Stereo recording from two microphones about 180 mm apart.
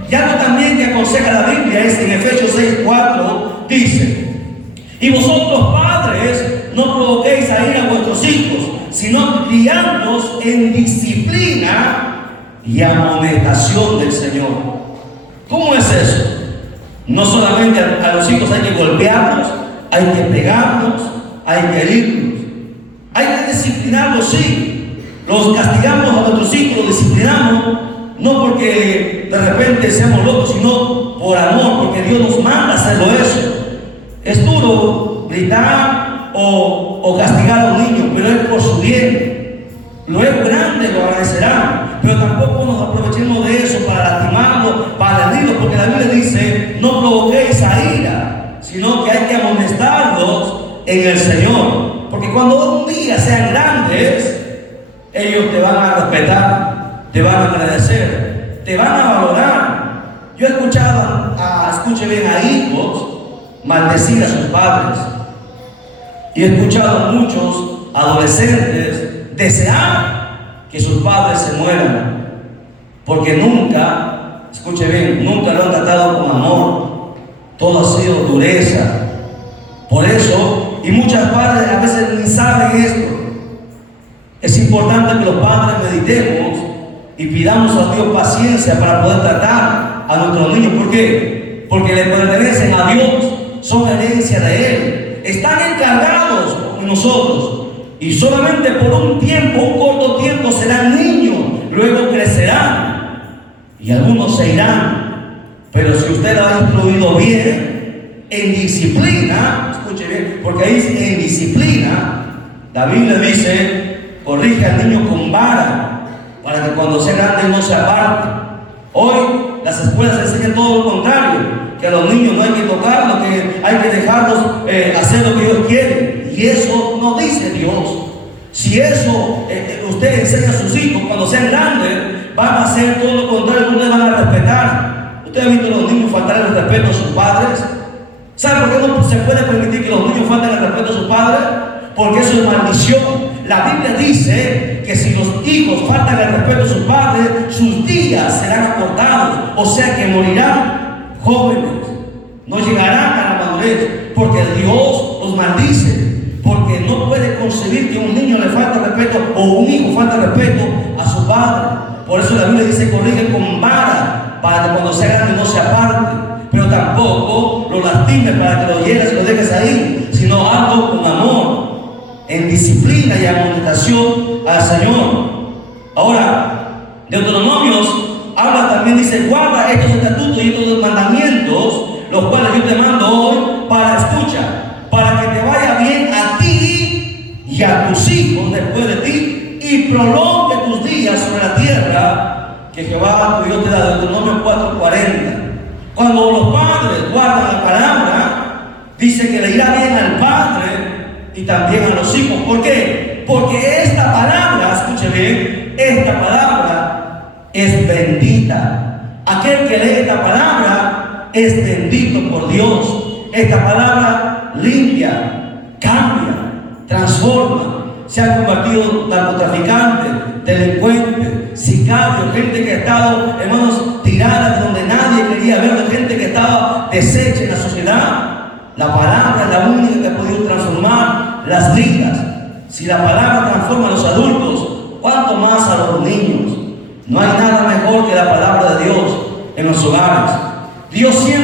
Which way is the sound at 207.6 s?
45° right (ahead or behind).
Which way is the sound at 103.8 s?
45° right (ahead or behind).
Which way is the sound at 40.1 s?
45° right (ahead or behind).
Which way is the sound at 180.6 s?
45° right (ahead or behind).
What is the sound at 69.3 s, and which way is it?
Speech, 45° right (ahead or behind).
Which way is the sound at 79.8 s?
45° right (ahead or behind).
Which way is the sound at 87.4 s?
45° right (ahead or behind).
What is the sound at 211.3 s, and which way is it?
Music, 45° right (ahead or behind).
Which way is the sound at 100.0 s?
45° right (ahead or behind).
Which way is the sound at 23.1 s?
45° right (ahead or behind).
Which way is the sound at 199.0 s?
45° right (ahead or behind).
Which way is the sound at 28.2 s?
45° right (ahead or behind).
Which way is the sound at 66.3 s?
45° right (ahead or behind).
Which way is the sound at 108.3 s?
45° right (ahead or behind).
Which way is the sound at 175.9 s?
45° right (ahead or behind).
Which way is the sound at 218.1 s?
45° right (ahead or behind).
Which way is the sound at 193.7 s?
45° right (ahead or behind).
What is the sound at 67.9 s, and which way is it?
Speech, 45° right (ahead or behind).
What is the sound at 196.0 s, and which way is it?
A man's voice, 45° right (ahead or behind).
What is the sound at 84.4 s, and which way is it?
Speech, 45° right (ahead or behind).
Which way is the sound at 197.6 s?
45° right (ahead or behind).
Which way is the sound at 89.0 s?
45° right (ahead or behind).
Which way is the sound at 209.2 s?
45° right (ahead or behind).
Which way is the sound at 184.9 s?
45° right (ahead or behind).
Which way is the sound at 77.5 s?
45° right (ahead or behind).